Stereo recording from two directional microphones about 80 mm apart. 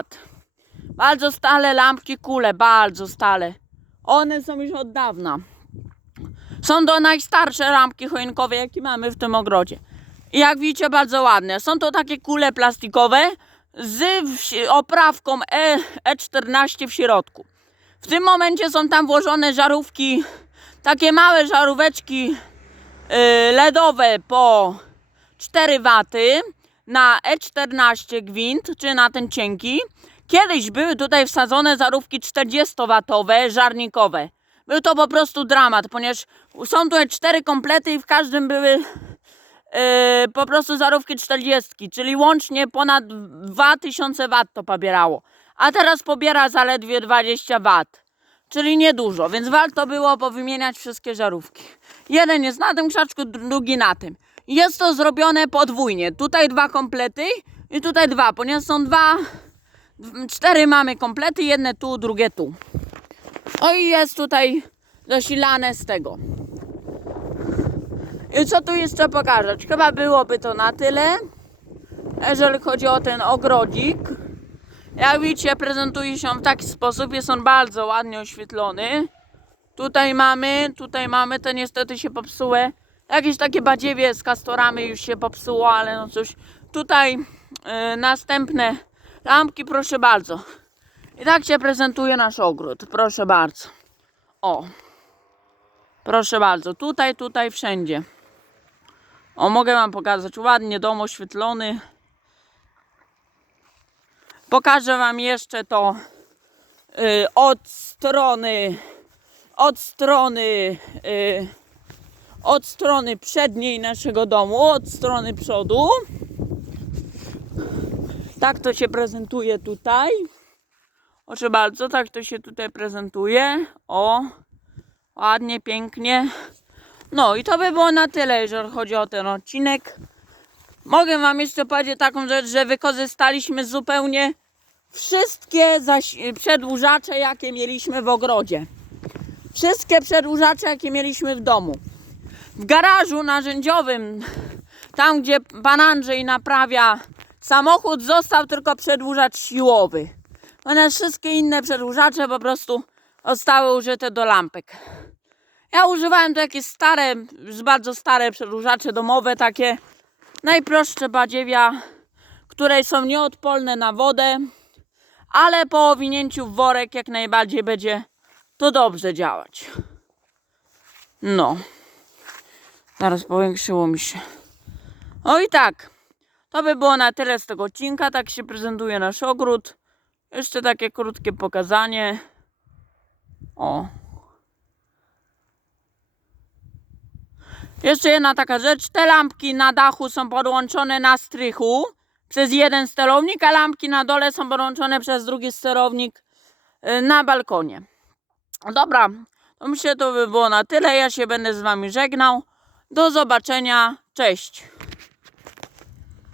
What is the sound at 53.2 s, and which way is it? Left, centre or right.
Speech, centre.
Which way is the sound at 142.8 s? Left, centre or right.
Centre.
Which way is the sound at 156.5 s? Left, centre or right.
Centre.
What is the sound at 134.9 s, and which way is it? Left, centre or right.
Speech, left.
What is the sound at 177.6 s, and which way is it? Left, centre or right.
Speech, right.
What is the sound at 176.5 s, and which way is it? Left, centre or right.
Speech, centre.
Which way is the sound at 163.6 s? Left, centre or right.
Right.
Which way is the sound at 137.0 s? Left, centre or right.
Left.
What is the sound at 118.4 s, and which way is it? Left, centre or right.
Speech, right.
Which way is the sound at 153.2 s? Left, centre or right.
Left.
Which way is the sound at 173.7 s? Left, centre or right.
Centre.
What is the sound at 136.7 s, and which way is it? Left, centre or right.
Speech, left.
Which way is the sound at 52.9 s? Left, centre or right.
Centre.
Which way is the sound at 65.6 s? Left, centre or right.
Right.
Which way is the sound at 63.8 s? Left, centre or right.
Right.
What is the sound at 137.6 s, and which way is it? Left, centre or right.
Speech, left.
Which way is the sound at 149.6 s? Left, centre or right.
Left.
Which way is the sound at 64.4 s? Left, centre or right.
Centre.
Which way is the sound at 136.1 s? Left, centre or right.
Left.